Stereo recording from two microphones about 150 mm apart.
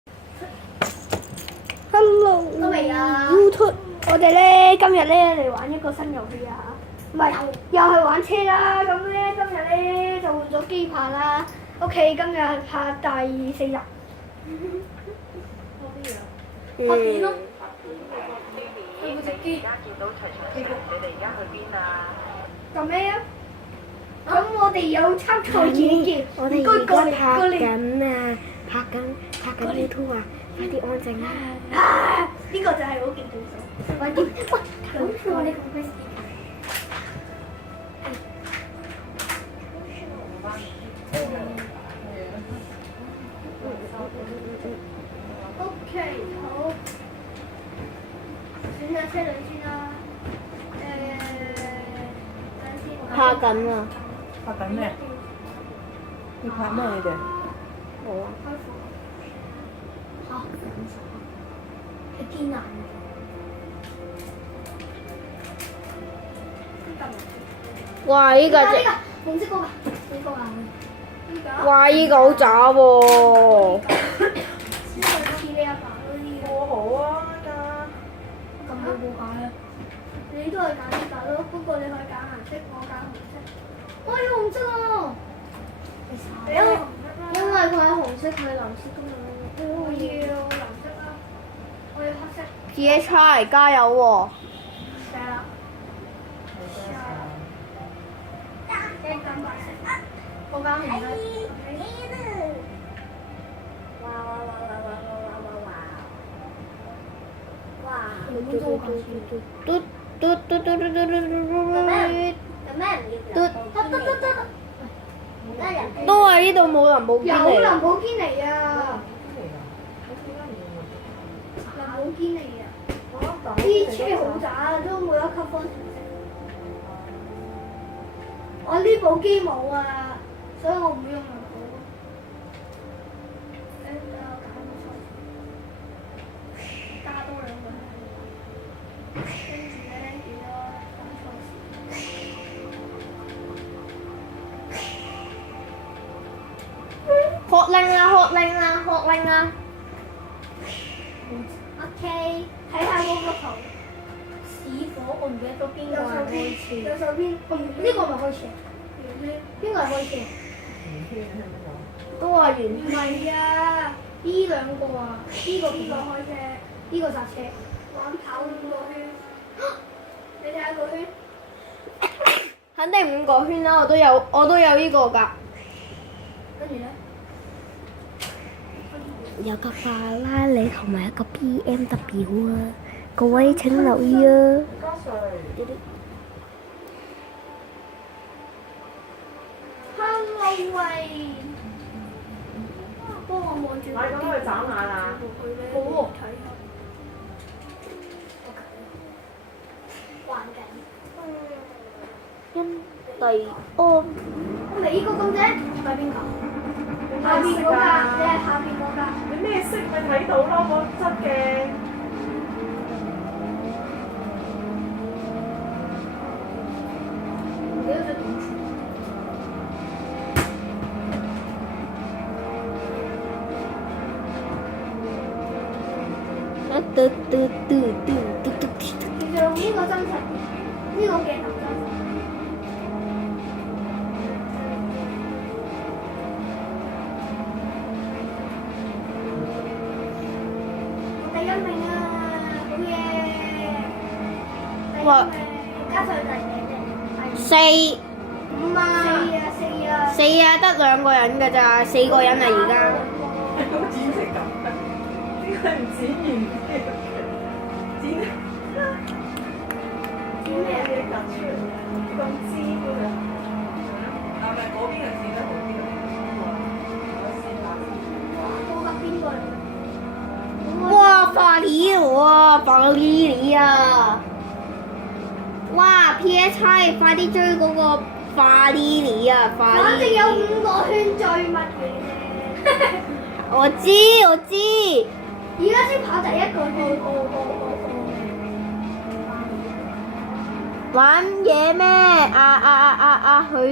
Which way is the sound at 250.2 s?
45° right (ahead or behind).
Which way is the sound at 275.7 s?
50° right (ahead or behind).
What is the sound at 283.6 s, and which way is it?
Speech, 45° right (ahead or behind).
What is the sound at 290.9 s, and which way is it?
Speech, 40° right (ahead or behind).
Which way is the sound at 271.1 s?
65° right (ahead or behind).